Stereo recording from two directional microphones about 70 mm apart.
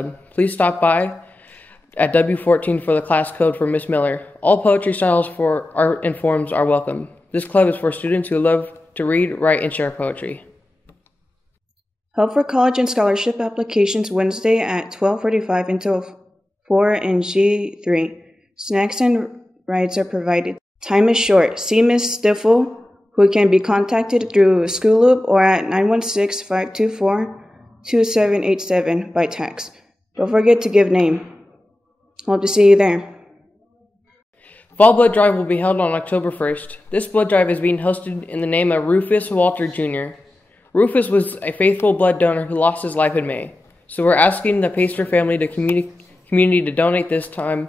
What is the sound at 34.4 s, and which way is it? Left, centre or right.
Speech, left.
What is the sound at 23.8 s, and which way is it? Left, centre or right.
Speech, centre.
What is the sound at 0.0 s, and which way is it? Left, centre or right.
Speech, left.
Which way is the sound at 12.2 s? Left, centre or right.
Centre.